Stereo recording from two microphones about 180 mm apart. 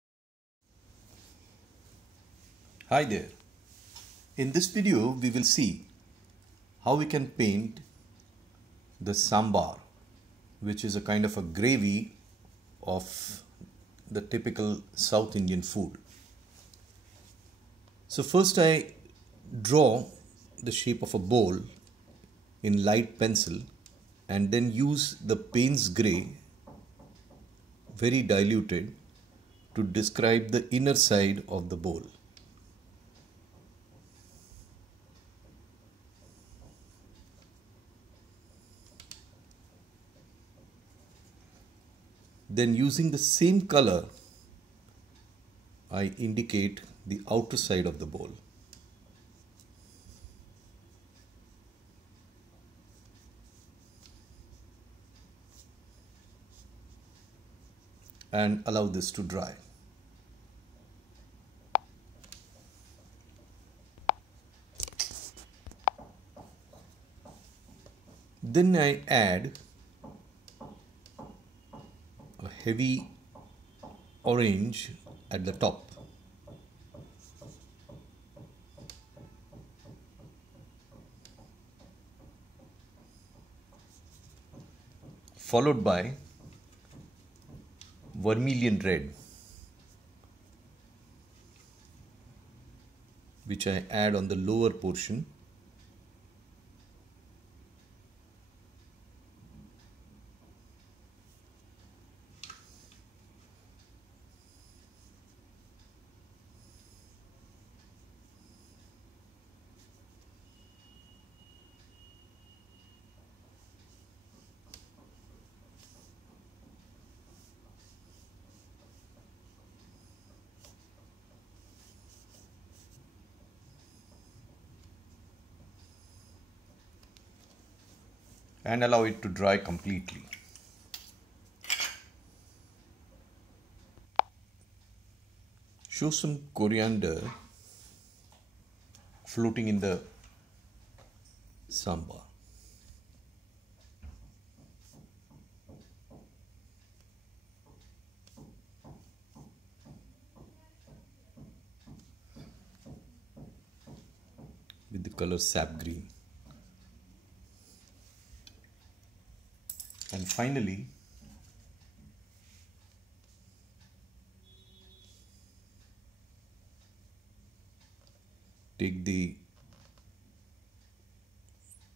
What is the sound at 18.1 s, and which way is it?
Speech, 25° right (ahead or behind).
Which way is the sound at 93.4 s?
35° right (ahead or behind).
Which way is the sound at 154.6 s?
35° right (ahead or behind).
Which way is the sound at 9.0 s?
15° right (ahead or behind).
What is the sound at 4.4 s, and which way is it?
Speech, 15° right (ahead or behind).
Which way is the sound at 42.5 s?
30° right (ahead or behind).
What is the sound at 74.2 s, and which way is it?
Speech, 30° right (ahead or behind).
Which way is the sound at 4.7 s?
25° right (ahead or behind).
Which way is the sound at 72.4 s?
25° right (ahead or behind).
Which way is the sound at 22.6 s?
30° right (ahead or behind).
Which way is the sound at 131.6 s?
40° left (ahead or behind).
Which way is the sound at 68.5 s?
25° right (ahead or behind).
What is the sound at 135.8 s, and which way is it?
Speech, 20° right (ahead or behind).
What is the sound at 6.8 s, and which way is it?
Speech, 25° right (ahead or behind).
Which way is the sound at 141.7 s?
30° right (ahead or behind).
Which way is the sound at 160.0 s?
Centre (ahead or behind).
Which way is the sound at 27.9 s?
30° right (ahead or behind).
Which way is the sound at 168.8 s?
30° right (ahead or behind).